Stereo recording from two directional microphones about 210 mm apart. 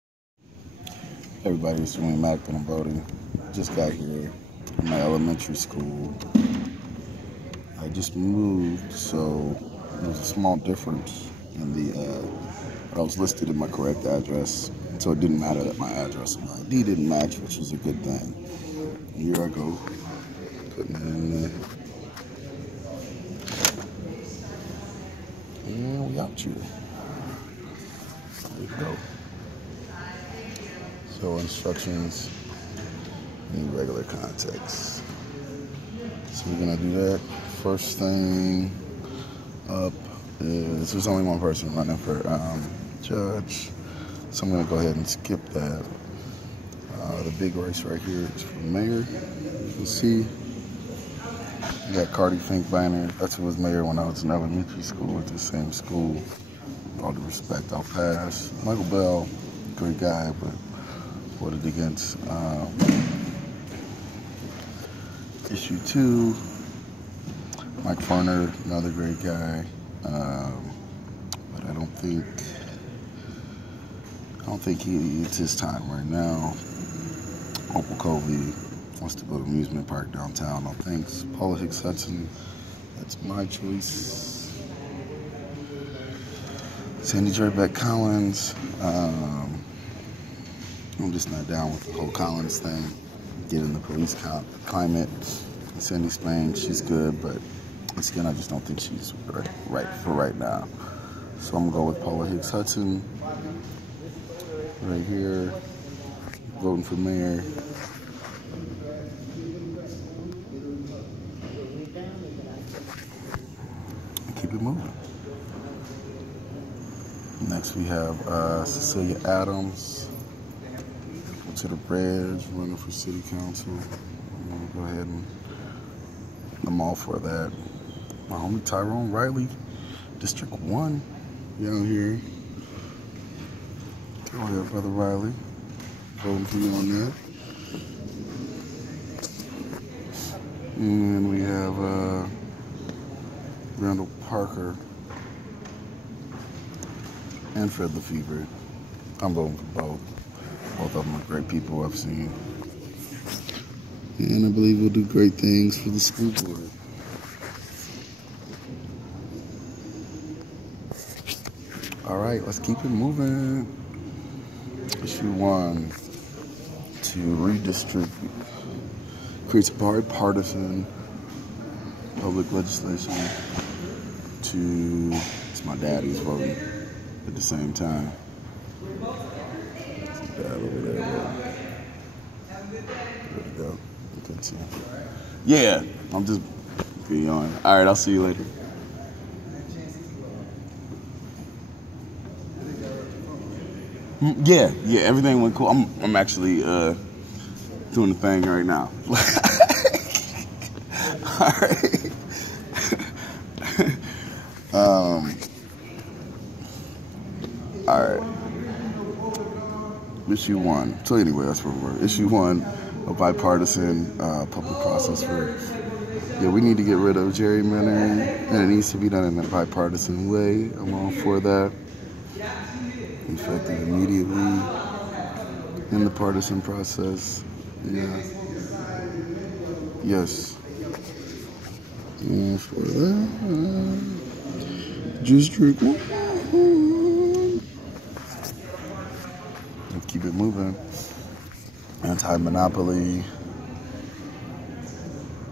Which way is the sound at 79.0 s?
5° left (ahead or behind).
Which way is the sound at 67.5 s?
Centre (ahead or behind).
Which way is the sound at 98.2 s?
10° right (ahead or behind).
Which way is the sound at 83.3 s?
10° right (ahead or behind).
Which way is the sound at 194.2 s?
20° right (ahead or behind).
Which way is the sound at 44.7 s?
Centre (ahead or behind).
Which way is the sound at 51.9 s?
5° right (ahead or behind).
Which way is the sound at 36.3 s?
20° right (ahead or behind).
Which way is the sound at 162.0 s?
5° right (ahead or behind).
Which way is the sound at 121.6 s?
15° right (ahead or behind).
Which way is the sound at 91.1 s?
5° left (ahead or behind).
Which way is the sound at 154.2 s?
40° right (ahead or behind).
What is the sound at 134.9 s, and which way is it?
Speech, 10° right (ahead or behind).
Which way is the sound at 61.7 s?
5° right (ahead or behind).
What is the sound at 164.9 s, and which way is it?
Speech, 5° right (ahead or behind).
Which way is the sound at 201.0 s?
15° right (ahead or behind).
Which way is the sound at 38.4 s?
10° right (ahead or behind).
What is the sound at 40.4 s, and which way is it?
Speech, 5° right (ahead or behind).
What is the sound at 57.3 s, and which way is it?
Speech, 15° right (ahead or behind).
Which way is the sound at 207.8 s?
5° right (ahead or behind).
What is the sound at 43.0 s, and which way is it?
Speech, centre (ahead or behind).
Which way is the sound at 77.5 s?
5° left (ahead or behind).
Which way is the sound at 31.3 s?
25° right (ahead or behind).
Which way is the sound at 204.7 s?
20° right (ahead or behind).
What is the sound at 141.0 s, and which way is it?
Mantra, 5° right (ahead or behind).